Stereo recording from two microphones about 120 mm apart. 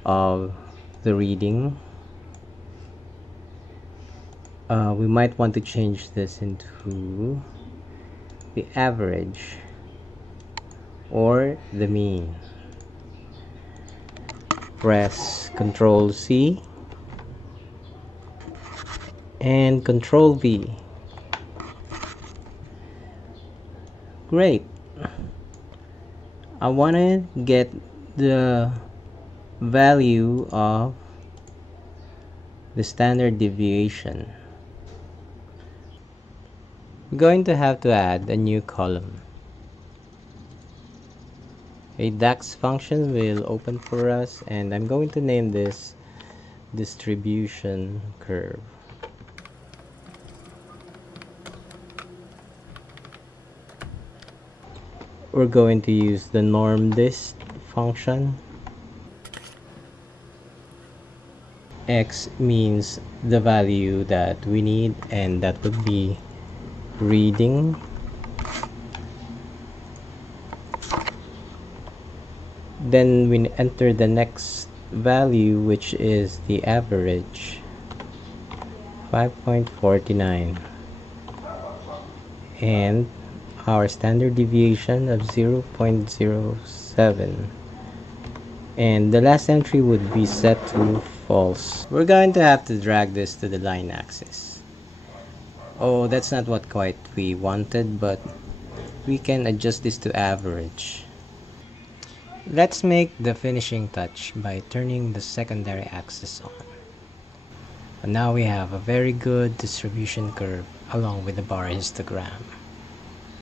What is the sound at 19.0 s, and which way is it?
Speech, centre (ahead or behind).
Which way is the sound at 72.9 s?
5° right (ahead or behind).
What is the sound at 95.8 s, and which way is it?
Speech, 10° right (ahead or behind).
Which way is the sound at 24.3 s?
5° right (ahead or behind).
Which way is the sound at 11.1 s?
10° right (ahead or behind).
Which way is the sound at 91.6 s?
10° right (ahead or behind).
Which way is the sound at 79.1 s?
10° right (ahead or behind).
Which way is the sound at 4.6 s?
10° right (ahead or behind).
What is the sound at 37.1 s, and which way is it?
Speech, centre (ahead or behind).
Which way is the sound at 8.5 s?
10° right (ahead or behind).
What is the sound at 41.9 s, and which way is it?
Speech, 5° right (ahead or behind).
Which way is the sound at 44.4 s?
20° right (ahead or behind).